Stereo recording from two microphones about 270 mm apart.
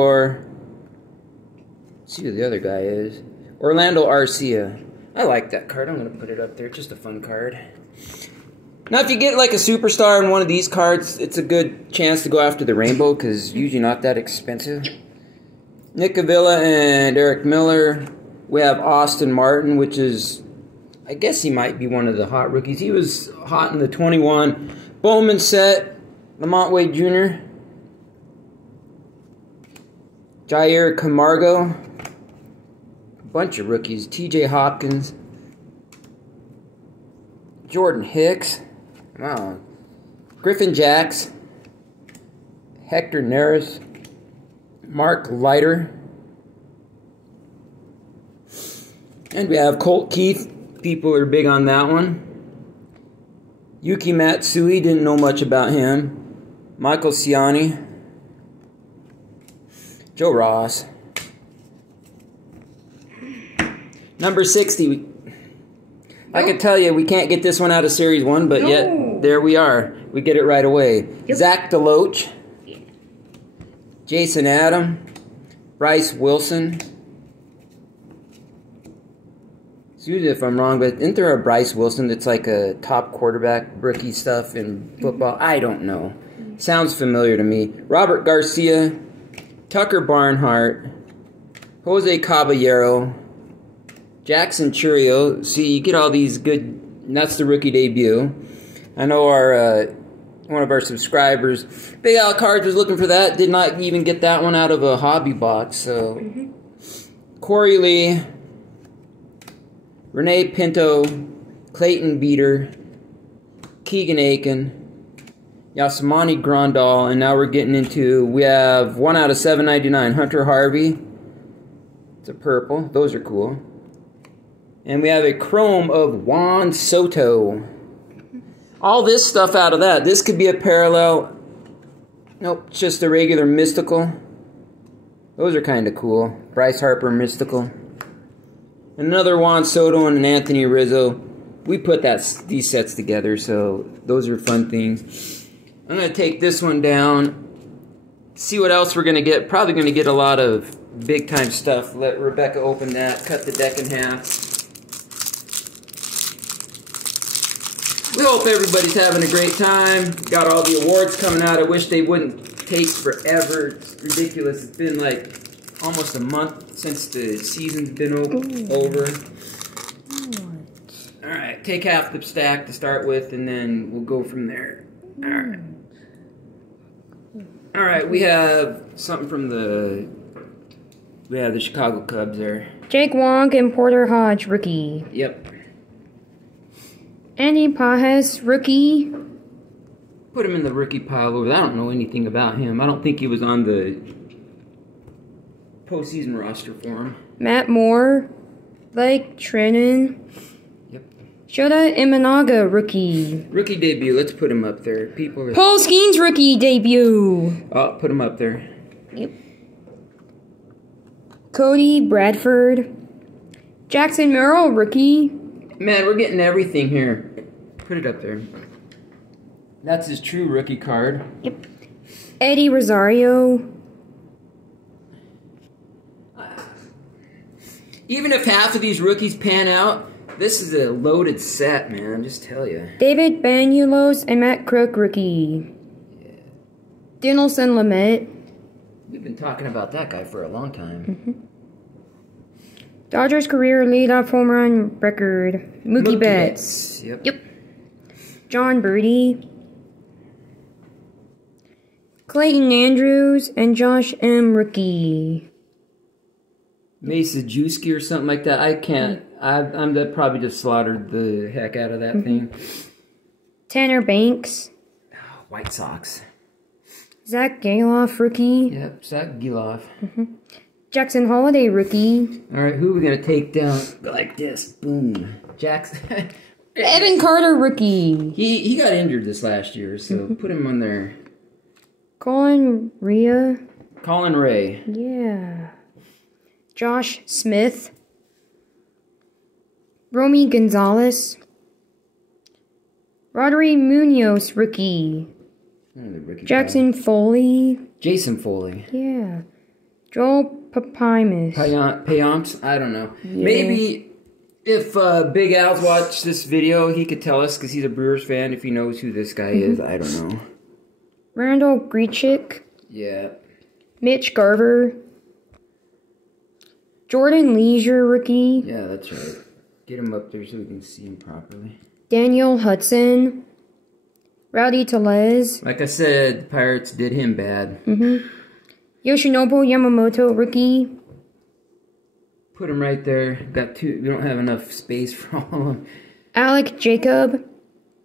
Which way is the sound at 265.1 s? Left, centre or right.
Left.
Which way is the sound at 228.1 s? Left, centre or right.
Left.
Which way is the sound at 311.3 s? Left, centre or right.
Centre.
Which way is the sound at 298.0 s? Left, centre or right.
Left.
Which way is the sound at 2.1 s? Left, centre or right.
Centre.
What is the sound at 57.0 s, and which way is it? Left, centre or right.
Speech, left.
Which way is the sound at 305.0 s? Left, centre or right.
Left.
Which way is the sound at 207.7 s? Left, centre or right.
Left.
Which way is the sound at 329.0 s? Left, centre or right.
Centre.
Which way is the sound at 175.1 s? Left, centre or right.
Left.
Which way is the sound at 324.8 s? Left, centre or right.
Centre.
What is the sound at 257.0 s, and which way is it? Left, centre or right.
Speech, left.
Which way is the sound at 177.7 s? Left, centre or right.
Left.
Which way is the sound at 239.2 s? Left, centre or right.
Left.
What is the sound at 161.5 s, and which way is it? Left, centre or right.
Speech, left.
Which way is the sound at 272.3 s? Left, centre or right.
Left.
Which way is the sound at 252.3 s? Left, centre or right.
Centre.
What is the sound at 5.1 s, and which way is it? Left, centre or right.
Speech, left.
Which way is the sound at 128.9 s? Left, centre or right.
Centre.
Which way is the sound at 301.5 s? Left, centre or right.
Left.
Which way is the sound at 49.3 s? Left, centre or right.
Centre.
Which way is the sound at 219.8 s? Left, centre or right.
Left.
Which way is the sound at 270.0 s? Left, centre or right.
Centre.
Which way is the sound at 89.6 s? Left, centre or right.
Centre.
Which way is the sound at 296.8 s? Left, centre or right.
Centre.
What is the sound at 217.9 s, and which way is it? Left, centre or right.
Speech, left.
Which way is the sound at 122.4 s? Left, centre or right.
Centre.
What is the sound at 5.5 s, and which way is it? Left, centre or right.
Speech, left.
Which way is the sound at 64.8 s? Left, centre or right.
Centre.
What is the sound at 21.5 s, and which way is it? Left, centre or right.
Speech, left.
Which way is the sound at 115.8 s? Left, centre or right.
Centre.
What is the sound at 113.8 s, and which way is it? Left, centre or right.
Speech, centre.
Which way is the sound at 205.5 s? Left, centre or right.
Centre.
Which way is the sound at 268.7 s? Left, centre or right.
Left.